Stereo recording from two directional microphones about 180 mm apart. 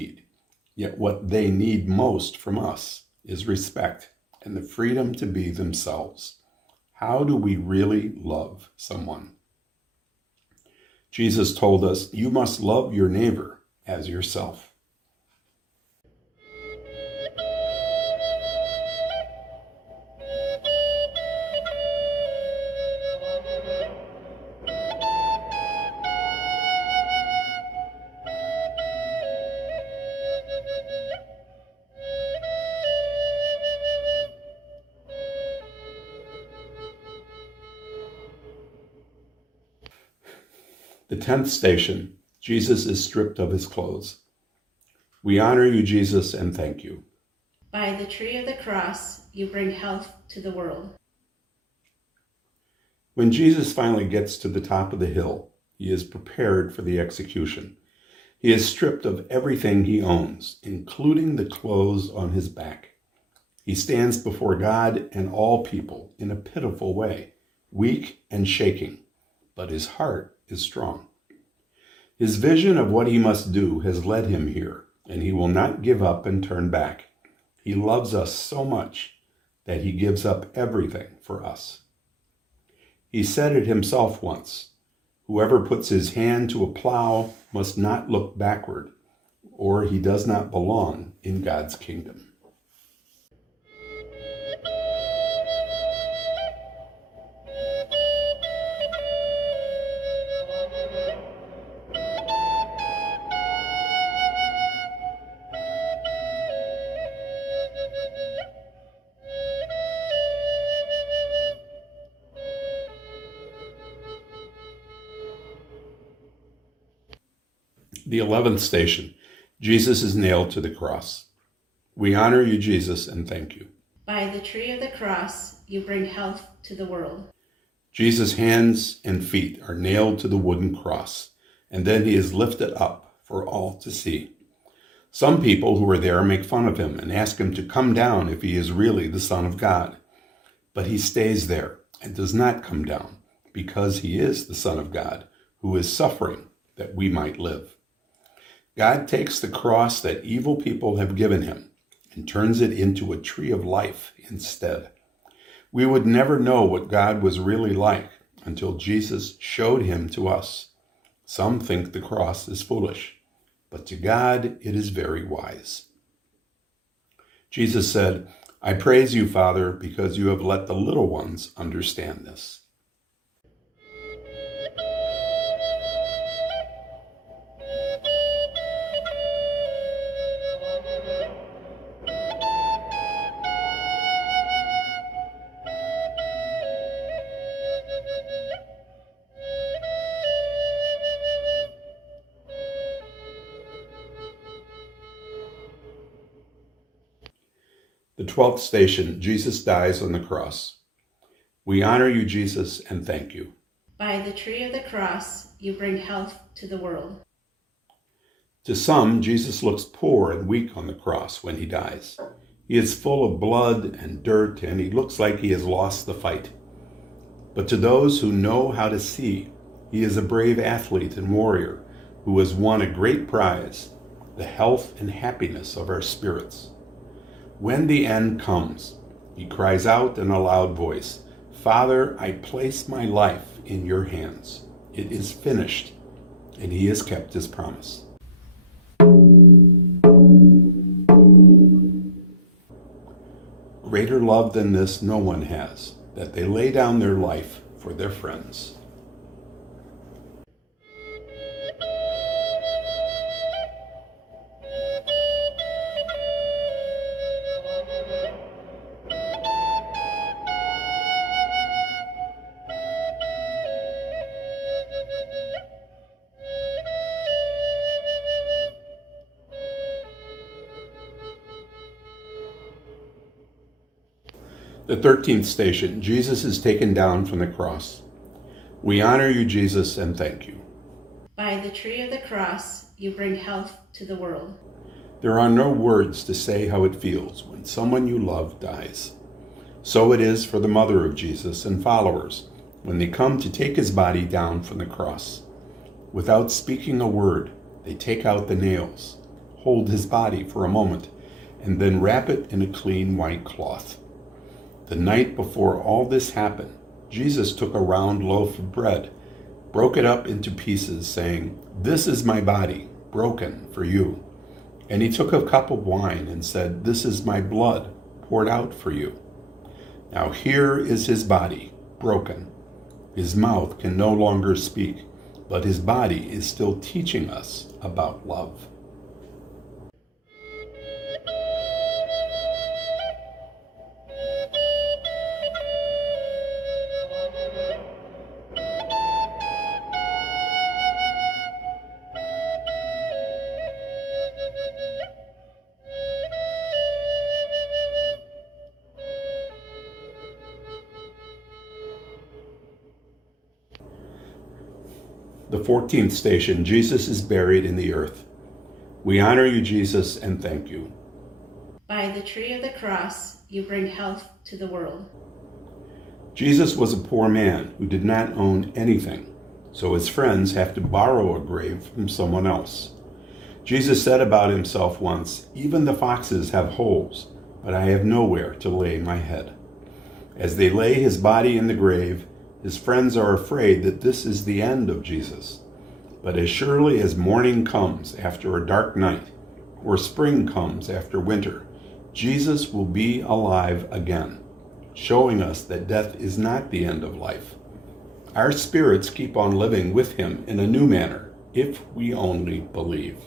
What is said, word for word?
need. Yet what they need most from us is respect and the freedom to be themselves. How do we really love someone? Jesus told us, you must love your neighbor as yourself. The tenth station, Jesus is stripped of his clothes. We honor you, Jesus, and thank you. By the tree of the cross, you bring health to the world. When Jesus finally gets to the top of the hill, he is prepared for the execution. He is stripped of everything he owns, including the clothes on his back. He stands before God and all people in a pitiful way, weak and shaking, but his heart is strong. His vision of what he must do has led him here, and he will not give up and turn back. He loves us so much that he gives up everything for us. He said it himself once, whoever puts his hand to a plow must not look backward, or he does not belong in God's kingdom. The eleventh station, Jesus is nailed to the cross. We honor you, Jesus, and thank you. By the tree of the cross, you bring health to the world. Jesus' hands and feet are nailed to the wooden cross, and then he is lifted up for all to see. Some people who are there make fun of him and ask him to come down if he is really the Son of God. But he stays there and does not come down because he is the Son of God, who is suffering that we might live. God takes the cross that evil people have given him and turns it into a tree of life instead. We would never know what God was really like until Jesus showed him to us. Some think the cross is foolish, but to God it is very wise. Jesus said, I praise you, Father, because you have let the little ones understand this. The twelfth station, Jesus dies on the cross. We honor you, Jesus, and thank you. By the tree of the cross, you bring health to the world. To some, Jesus looks poor and weak on the cross when he dies. He is full of blood and dirt, and he looks like he has lost the fight. But to those who know how to see, he is a brave athlete and warrior who has won a great prize, the health and happiness of our spirits. When the end comes, he cries out in a loud voice, "Father, I place my life in your hands. It is finished," and he has kept his promise. Greater love than this no one has, that they lay down their life for their friends. The thirteenth station, Jesus is taken down from the cross. We honor you, Jesus, and thank you. By the tree of the cross, you bring health to the world. There are no words to say how it feels when someone you love dies. So it is for the mother of Jesus and followers when they come to take his body down from the cross. Without speaking a word, they take out the nails, hold his body for a moment, and then wrap it in a clean white cloth. The night before all this happened, Jesus took a round loaf of bread, broke it up into pieces, saying, "This is my body, broken for you." And he took a cup of wine and said, "This is my blood, poured out for you." Now here is his body, broken. His mouth can no longer speak, but his body is still teaching us about love. The fourteenth station, Jesus is buried in the earth. We honor you, Jesus, and thank you. By the tree of the cross, you bring health to the world. Jesus was a poor man who did not own anything, so his friends have to borrow a grave from someone else. Jesus said about himself once, "Even the foxes have holes, but I have nowhere to lay my head." As they lay his body in the grave, his friends are afraid that this is the end of Jesus. But as surely as morning comes after a dark night, or spring comes after winter, Jesus will be alive again, showing us that death is not the end of life. Our spirits keep on living with him in a new manner, if we only believe.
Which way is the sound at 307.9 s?
5° left (ahead or behind).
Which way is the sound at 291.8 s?
5° left (ahead or behind).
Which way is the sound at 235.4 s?
5° left (ahead or behind).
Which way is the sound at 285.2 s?
5° left (ahead or behind).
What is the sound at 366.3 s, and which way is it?
Speech, 5° left (ahead or behind).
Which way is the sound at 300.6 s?
Centre (ahead or behind).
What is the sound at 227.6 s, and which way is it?
Speech, 5° left (ahead or behind).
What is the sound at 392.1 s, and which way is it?
A man's voice, 5° left (ahead or behind).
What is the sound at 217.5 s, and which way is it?
Speech, 5° left (ahead or behind).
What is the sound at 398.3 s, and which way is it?
A man's voice, 5° left (ahead or behind).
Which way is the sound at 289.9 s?
5° left (ahead or behind).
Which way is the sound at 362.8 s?
25° right (ahead or behind).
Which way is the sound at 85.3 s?
5° left (ahead or behind).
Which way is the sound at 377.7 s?
5° left (ahead or behind).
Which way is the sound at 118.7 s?
Centre (ahead or behind).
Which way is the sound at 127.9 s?
5° left (ahead or behind).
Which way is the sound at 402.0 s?
5° left (ahead or behind).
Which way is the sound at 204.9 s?
25° right (ahead or behind).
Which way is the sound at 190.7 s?
15° right (ahead or behind).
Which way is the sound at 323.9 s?
5° left (ahead or behind).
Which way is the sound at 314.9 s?
5° left (ahead or behind).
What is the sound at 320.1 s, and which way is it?
Speech, centre (ahead or behind).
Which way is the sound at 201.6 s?
5° left (ahead or behind).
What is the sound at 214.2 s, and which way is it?
Speech, centre (ahead or behind).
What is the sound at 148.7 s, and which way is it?
Speech, 5° left (ahead or behind).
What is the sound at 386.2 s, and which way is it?
A man's voice, centre (ahead or behind).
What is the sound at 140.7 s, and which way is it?
Speech, 5° left (ahead or behind).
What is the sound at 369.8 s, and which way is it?
Speech, 5° left (ahead or behind).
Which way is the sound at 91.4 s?
Centre (ahead or behind).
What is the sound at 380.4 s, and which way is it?
A man's voice, centre (ahead or behind).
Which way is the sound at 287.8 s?
Centre (ahead or behind).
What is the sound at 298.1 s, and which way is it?
Speech, 5° left (ahead or behind).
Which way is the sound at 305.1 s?
5° left (ahead or behind).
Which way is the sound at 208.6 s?
5° left (ahead or behind).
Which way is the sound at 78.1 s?
Centre (ahead or behind).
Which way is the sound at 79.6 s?
Centre (ahead or behind).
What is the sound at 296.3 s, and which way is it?
Speech, 5° left (ahead or behind).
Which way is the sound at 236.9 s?
Centre (ahead or behind).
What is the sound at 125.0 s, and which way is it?
A woman's voice, 25° right (ahead or behind).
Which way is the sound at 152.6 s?
5° left (ahead or behind).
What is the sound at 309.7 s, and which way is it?
Speech, 5° left (ahead or behind).